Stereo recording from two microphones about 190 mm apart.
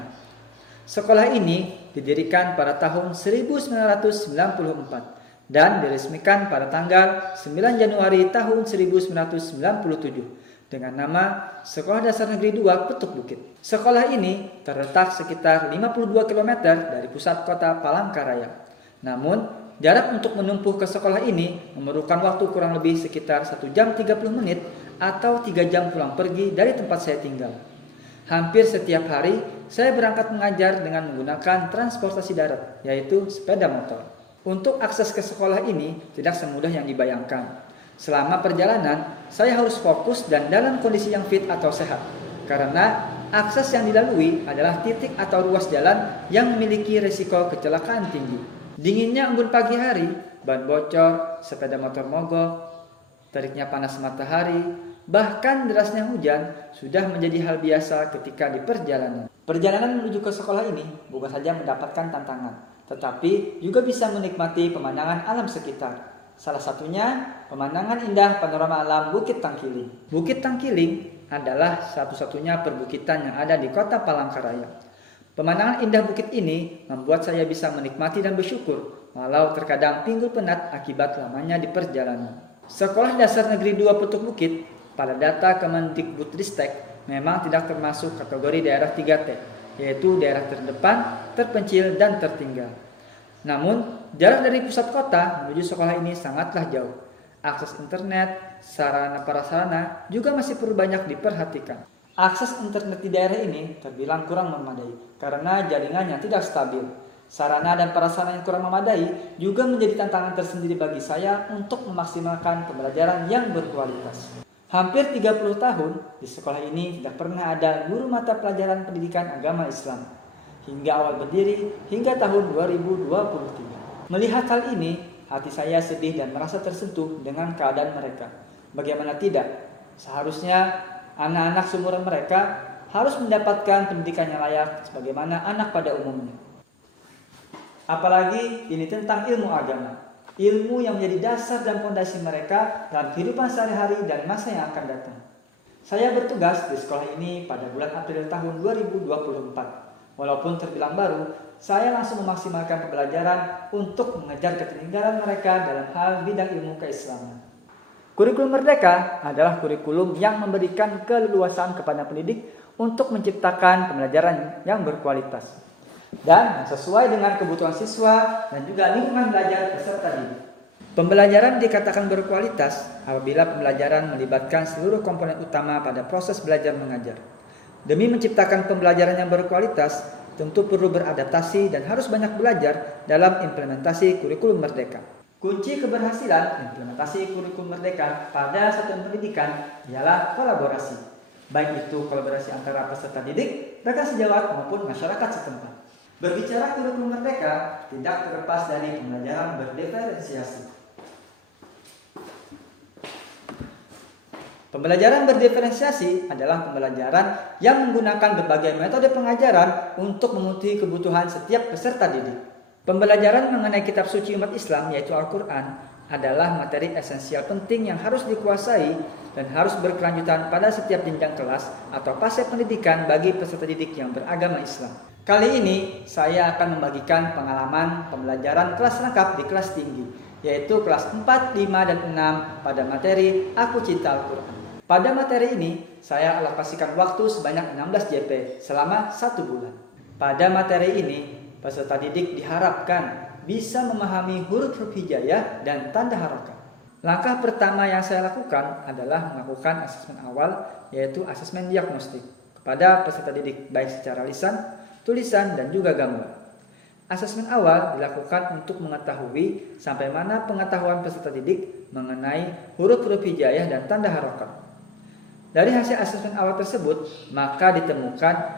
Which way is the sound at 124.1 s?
35° left (ahead or behind).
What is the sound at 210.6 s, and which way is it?
A man's voice, 55° left (ahead or behind).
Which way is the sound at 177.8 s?
60° left (ahead or behind).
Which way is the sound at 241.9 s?
50° left (ahead or behind).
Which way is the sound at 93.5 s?
60° left (ahead or behind).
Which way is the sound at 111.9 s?
30° left (ahead or behind).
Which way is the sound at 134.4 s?
35° left (ahead or behind).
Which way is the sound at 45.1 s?
60° left (ahead or behind).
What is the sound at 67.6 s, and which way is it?
A man's voice, 30° left (ahead or behind).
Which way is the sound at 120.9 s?
35° left (ahead or behind).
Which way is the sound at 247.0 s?
60° left (ahead or behind).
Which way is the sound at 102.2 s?
30° left (ahead or behind).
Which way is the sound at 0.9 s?
60° left (ahead or behind).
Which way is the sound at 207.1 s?
50° left (ahead or behind).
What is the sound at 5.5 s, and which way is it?
A woman's voice, 65° left (ahead or behind).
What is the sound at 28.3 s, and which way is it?
Speech, 60° left (ahead or behind).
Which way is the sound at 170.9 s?
60° left (ahead or behind).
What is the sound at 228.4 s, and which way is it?
Speech, 55° left (ahead or behind).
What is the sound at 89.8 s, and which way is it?
Speech, 60° left (ahead or behind).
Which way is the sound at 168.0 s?
45° left (ahead or behind).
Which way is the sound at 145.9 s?
40° left (ahead or behind).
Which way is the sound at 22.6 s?
60° left (ahead or behind).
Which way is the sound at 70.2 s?
60° left (ahead or behind).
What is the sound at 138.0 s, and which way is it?
Speech, 40° left (ahead or behind).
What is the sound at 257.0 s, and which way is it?
A man's voice, 60° left (ahead or behind).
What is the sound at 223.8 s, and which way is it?
A man's voice, 65° left (ahead or behind).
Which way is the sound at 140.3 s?
40° left (ahead or behind).